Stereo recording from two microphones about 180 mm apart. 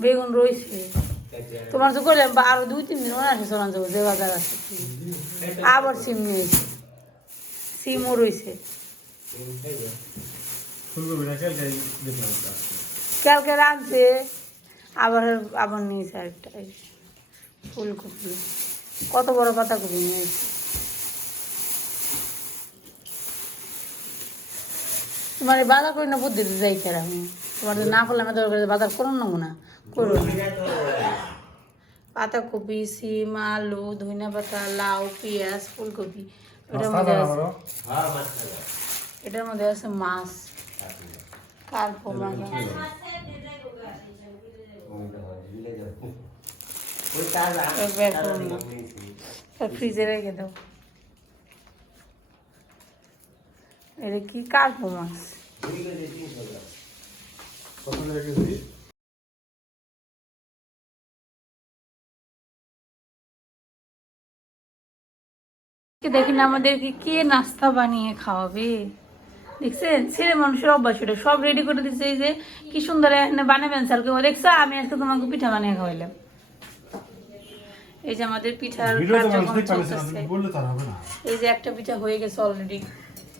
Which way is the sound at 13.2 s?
15° left (ahead or behind).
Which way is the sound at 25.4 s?
20° left (ahead or behind).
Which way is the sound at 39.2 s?
Centre (ahead or behind).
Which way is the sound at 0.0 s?
10° left (ahead or behind).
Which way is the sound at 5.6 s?
15° left (ahead or behind).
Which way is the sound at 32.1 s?
Centre (ahead or behind).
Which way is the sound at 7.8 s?
15° left (ahead or behind).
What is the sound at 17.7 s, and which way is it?
Speech, 10° left (ahead or behind).